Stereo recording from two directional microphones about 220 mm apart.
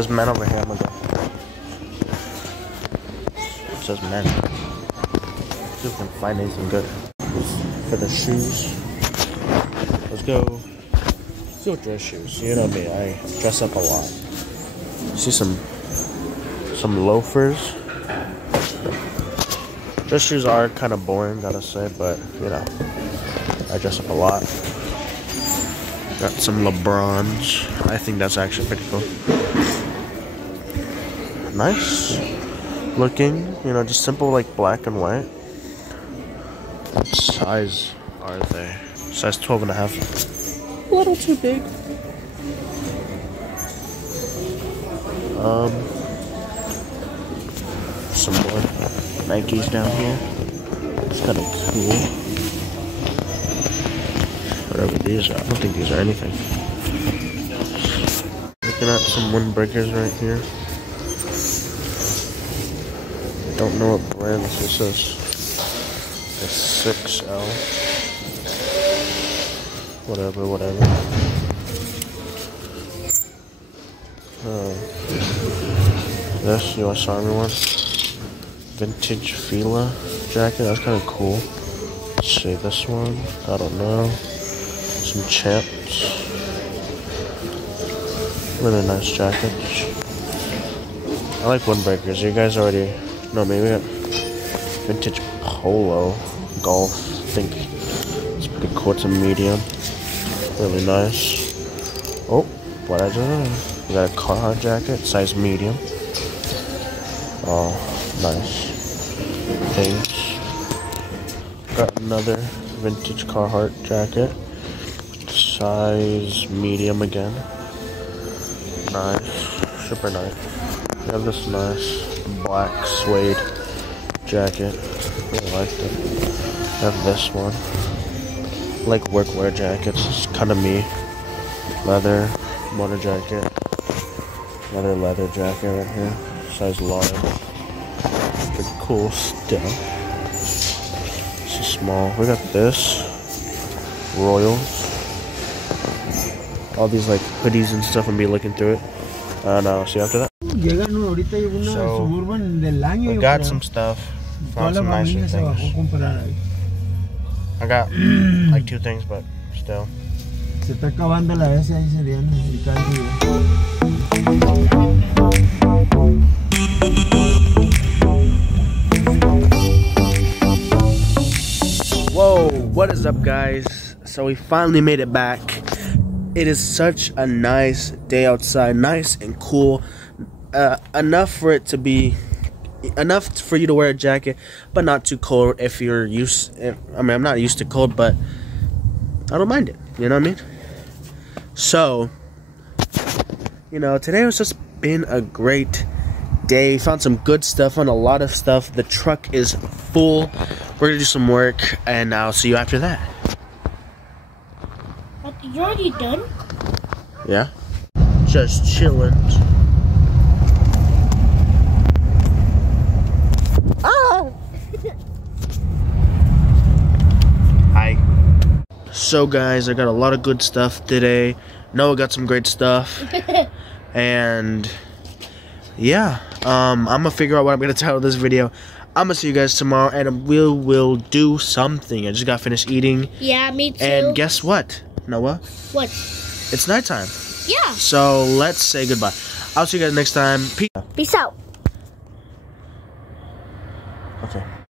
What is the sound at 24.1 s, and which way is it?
Speech, centre (ahead or behind).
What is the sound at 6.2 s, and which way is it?
Speech, centre (ahead or behind).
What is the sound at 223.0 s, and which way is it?
Speech, 30° right (ahead or behind).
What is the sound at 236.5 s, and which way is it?
Speech, centre (ahead or behind).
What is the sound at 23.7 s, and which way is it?
Speech, 10° right (ahead or behind).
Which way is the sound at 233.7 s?
Centre (ahead or behind).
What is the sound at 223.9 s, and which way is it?
Speech, 5° right (ahead or behind).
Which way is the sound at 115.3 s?
15° right (ahead or behind).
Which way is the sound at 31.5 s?
Centre (ahead or behind).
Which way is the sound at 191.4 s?
Centre (ahead or behind).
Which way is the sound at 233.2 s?
30° right (ahead or behind).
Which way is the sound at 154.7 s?
10° right (ahead or behind).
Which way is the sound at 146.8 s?
15° right (ahead or behind).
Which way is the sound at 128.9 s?
15° right (ahead or behind).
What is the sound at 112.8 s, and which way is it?
Speech, 10° right (ahead or behind).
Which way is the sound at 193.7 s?
15° right (ahead or behind).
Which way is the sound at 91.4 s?
Centre (ahead or behind).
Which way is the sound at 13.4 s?
35° right (ahead or behind).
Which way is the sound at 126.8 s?
Centre (ahead or behind).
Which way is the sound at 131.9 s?
10° right (ahead or behind).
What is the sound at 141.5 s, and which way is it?
Speech, 5° right (ahead or behind).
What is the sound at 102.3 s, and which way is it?
Music, 5° right (ahead or behind).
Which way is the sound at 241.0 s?
10° right (ahead or behind).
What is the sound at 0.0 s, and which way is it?
Speech, 5° right (ahead or behind).